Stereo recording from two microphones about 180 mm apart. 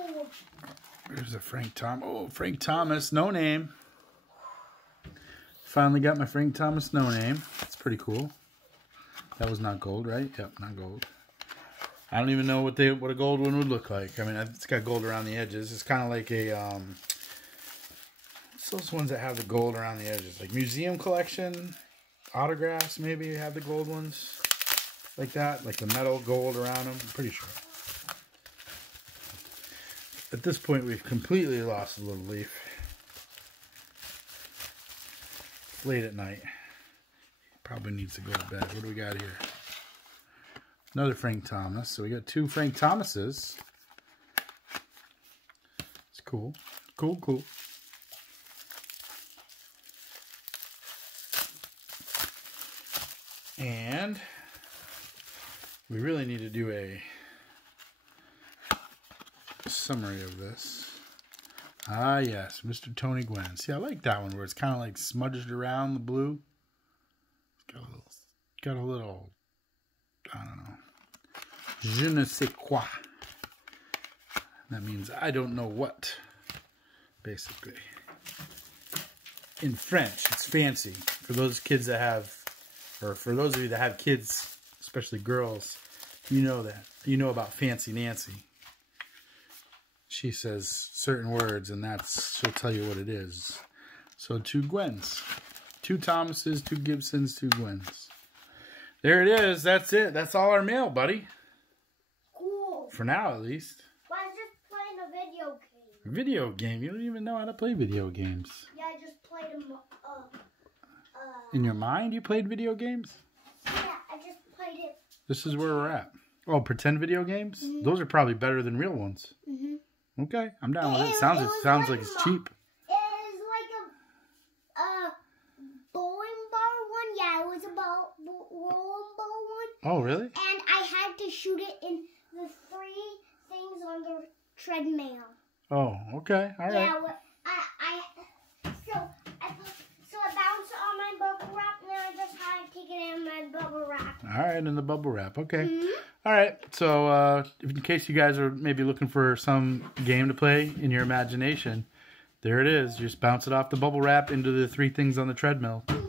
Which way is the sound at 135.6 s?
10° right (ahead or behind).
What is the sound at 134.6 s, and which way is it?
A woman's voice, 40° left (ahead or behind).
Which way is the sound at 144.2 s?
10° right (ahead or behind).